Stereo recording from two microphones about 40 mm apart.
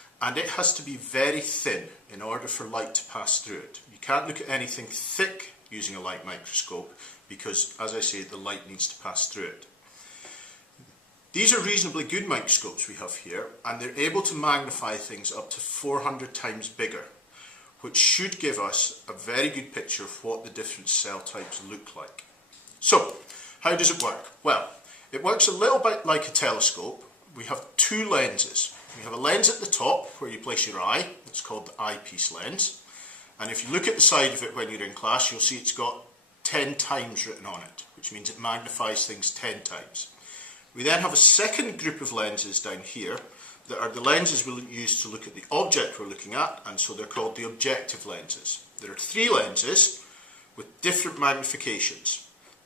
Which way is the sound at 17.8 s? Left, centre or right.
Left.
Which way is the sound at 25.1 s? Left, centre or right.
Left.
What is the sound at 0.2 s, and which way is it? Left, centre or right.
Speech, left.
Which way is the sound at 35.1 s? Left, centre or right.
Left.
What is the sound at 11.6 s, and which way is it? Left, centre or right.
Speech, left.